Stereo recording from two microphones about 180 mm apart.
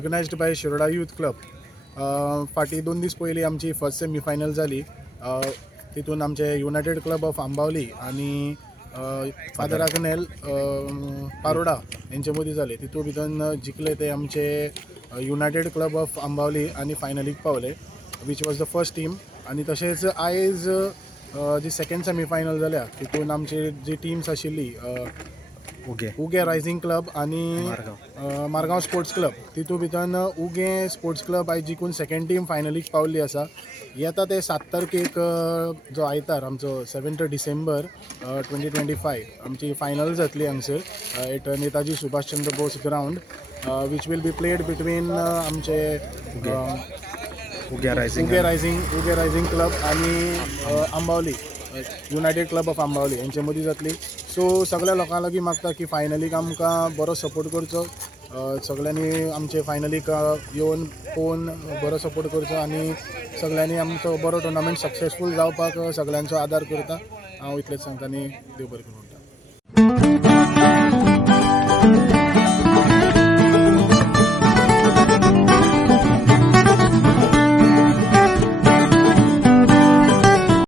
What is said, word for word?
Organised bye Shiroda youth club. फाटी दोन दीस पयलीं आमची फर्स्ट सेमी फायनल जाली. तितून आमचे युनायटेड क्लब ऑफ आंबावली आनी फादर आग्नेल पारोडा हेंचे मदीं जाले. तितून भितर जिखले ते आमचे युनायटेड क्लब ऑफ आंबावली आनी फायनलीक पावले, which was the first team. आनी तशेंच आयज जी सेकंड सेमी फायनल जाल्या तितून आमची जी टिम्स आशिल्ली उगे उगे रायझिंग क्लब आनी मारगांव स्पोर्ट्स क्लब, तितून भितर उगे स्पोर्ट्स क्लब आयज जिखून सेकंड टीम फायनलीक पावल्ली आसा. येता ते सात तारखेक जो आयतार आमचो seventh December twenty twenty five आमची फायनल जातली हांगसर eight Netaji Subhashchandra Bose ground, which will be played between आमचे उगे रायझिंग उगे रायझिंग उगे रायझिंग क्लब आनी Ambavali United club of Ambavali हेंचे मदीं जातली. सो सगळ्या लोकां लागीं मागता की फायनलीक आमकां बरो सपोर्ट करचो, सगळ्यांनी आमचे फायनलीक येवन पळोवन बरो सपोर्ट करचो आनी सगळ्यांनी आमचो बरो टुर्नामेंट सक्सेसफूल जावपाक सगळ्यांचो आदार करता. हांव इतलेंच सांगता आनी देव बरें करूं म्हणटा.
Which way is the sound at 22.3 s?
25° left (ahead or behind).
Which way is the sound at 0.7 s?
20° left (ahead or behind).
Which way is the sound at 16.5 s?
25° left (ahead or behind).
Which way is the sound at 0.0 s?
20° left (ahead or behind).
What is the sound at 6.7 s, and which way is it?
Speech, 25° left (ahead or behind).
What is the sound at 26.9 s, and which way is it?
Speech, 5° left (ahead or behind).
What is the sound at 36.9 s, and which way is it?
Speech, 25° left (ahead or behind).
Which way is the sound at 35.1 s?
25° left (ahead or behind).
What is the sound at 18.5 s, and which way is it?
Speech, 5° left (ahead or behind).